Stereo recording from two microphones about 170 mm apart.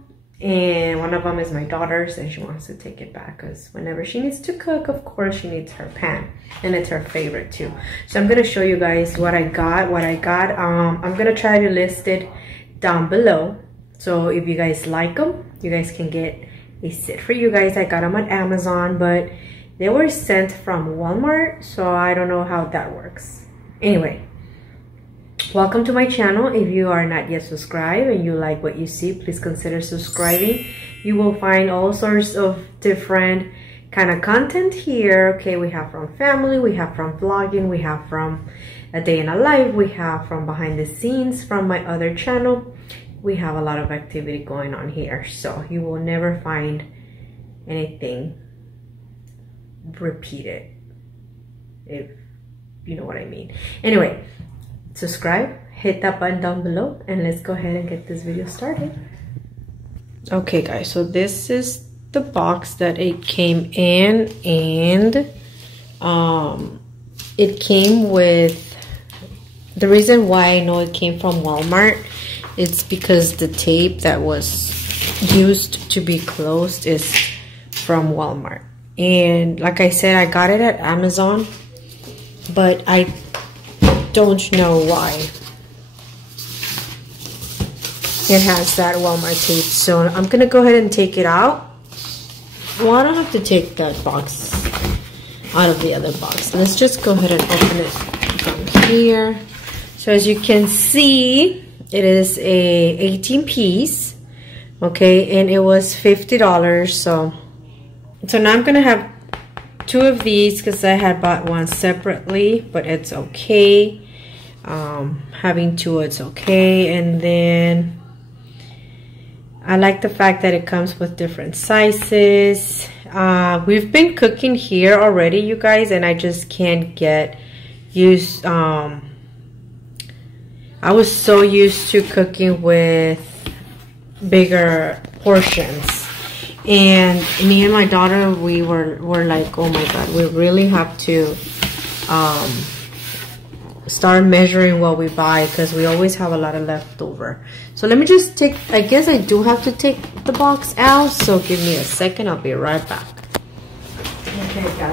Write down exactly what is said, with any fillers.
And one of them is my daughter's, and she wants to take it back because whenever she needs to cook, of course, she needs her pan. And it's her favorite too. So I'm going to show you guys what I got. What I got, um, I'm going to try to list it down below. So if you guys like them, you guys can get a set for you guys. I got them on Amazon, but they were sent from Walmart. So I don't know how that works. Anyway. Welcome to my channel. If you are not yet subscribed and you like what you see, please consider subscribing. You will find all sorts of different kind of content here. Okay, we have from family, we have from vlogging, we have from a day in a life, we have from behind the scenes from my other channel. We have a lot of activity going on here, so you will never find anything repeated, if you know what I mean. Anyway, subscribe, hit that button down below, and let's go ahead and get this video started. Okay guys, so this is the box that it came in, and um it came with, the reason why I know it came from Walmart, it's because the tape that was used to be closed is from Walmart. And like I said, I got it at Amazon, but I don't know why it has that Walmart tape. So I'm gonna go ahead and take it out. Well, I don't have to take that box out of the other box. Let's just go ahead and open it from here. So as you can see, it is a eighteen piece, okay, and it was fifty dollars. So so now I'm gonna have two of these because I had bought one separately, but it's okay. Um, having two, it's okay. And then I like the fact that it comes with different sizes. Uh, we've been cooking here already, you guys, and I just can't get used. Um, I was so used to cooking with bigger portions. And me and my daughter, we were, were like, oh my God, we really have to um, start measuring what we buy because we always have a lot of leftover. So let me just take, I guess I do have to take the box out. So give me a second, I'll be right back. Okay, guys.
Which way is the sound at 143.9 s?
20° left (ahead or behind).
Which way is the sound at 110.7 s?
5° right (ahead or behind).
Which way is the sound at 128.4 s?
5° right (ahead or behind).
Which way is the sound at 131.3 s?
10° right (ahead or behind).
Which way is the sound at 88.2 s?
15° left (ahead or behind).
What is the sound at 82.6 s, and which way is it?
Speech, 40° left (ahead or behind).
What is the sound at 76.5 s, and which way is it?
Speech, 10° left (ahead or behind).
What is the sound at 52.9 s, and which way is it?
Speech, 15° left (ahead or behind).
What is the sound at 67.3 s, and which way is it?
Speech, 25° left (ahead or behind).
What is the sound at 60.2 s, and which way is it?
A woman's voice, 5° right (ahead or behind).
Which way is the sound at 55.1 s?
15° left (ahead or behind).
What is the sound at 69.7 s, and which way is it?
Speech, 20° left (ahead or behind).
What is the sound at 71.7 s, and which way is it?
Speech, 15° left (ahead or behind).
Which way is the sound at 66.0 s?
30° left (ahead or behind).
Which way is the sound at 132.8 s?
10° right (ahead or behind).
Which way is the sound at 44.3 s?
10° left (ahead or behind).